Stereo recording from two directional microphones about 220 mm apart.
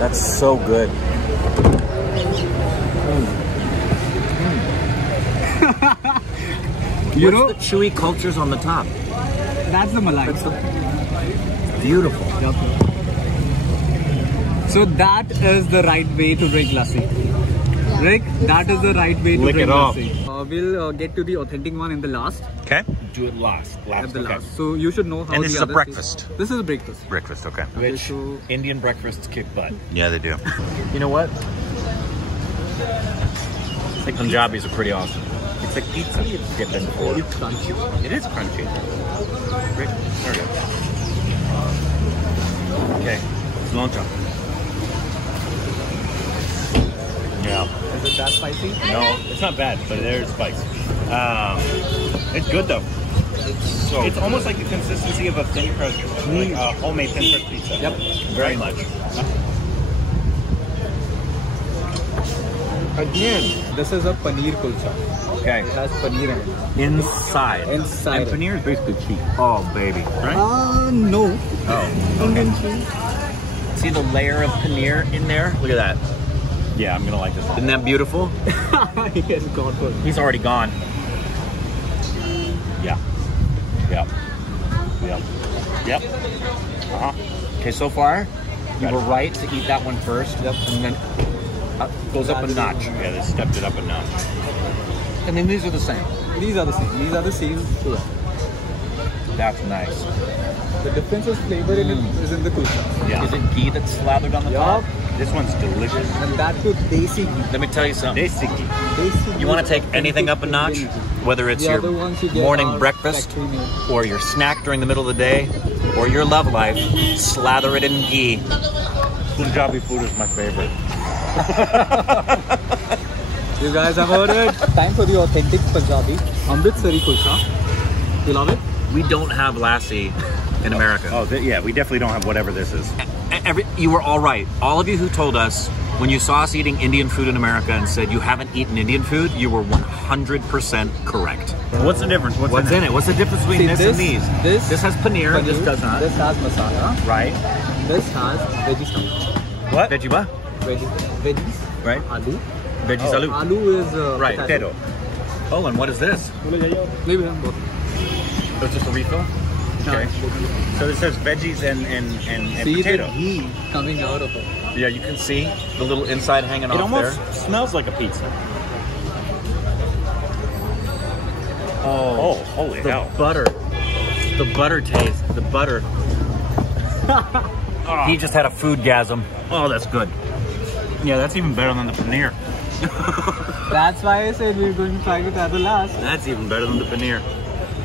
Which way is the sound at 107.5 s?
Centre (ahead or behind).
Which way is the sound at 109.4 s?
Centre (ahead or behind).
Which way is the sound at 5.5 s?
40° left (ahead or behind).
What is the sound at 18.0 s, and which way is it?
Speech, 40° left (ahead or behind).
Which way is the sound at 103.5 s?
Centre (ahead or behind).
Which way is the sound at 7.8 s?
10° left (ahead or behind).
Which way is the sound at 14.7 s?
40° left (ahead or behind).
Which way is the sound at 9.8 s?
40° left (ahead or behind).